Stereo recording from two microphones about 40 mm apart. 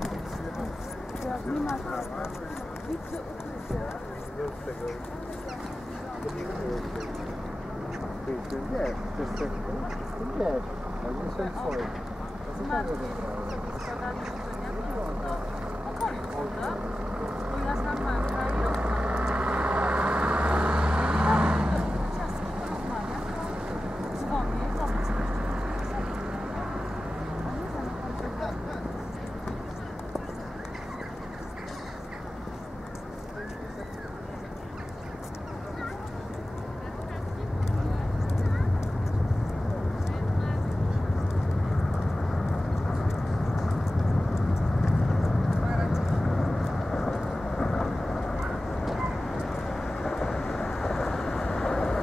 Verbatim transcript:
Teraz nie ma widzę ukrycia. Wiesz, to jest tak, wiesz, ale nie są twoje. Zmarły składali życzenia do okolic, prawda? Bo ja znam Marka i Oskar. Ja nie mam do ciastki porozmawiać, to dzwonię, to my coś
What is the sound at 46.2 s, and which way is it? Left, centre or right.
Vehicle, centre.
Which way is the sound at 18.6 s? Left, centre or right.
Centre.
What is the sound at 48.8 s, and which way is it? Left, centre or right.
Vehicle, centre.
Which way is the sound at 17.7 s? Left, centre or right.
Centre.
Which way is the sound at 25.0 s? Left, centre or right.
Centre.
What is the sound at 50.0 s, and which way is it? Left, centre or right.
Thunder, centre.